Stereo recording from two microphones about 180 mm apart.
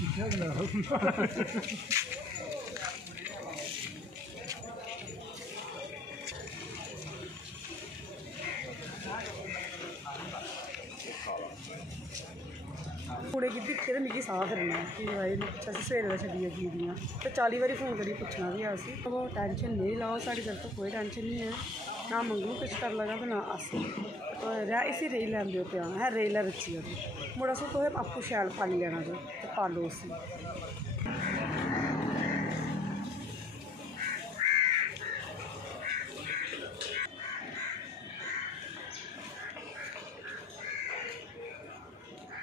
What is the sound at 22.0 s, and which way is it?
Speech, 5° right (ahead or behind).